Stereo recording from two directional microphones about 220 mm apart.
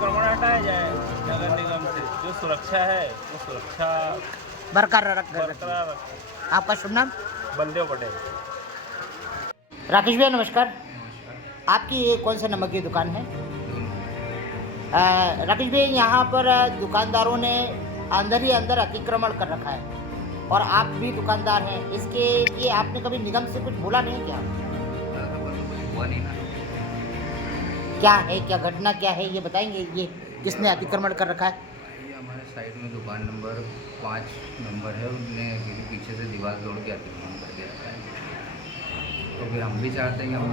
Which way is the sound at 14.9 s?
10° right (ahead or behind).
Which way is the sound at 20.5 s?
10° right (ahead or behind).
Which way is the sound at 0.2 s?
20° right (ahead or behind).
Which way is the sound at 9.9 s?
10° right (ahead or behind).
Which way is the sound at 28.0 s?
10° right (ahead or behind).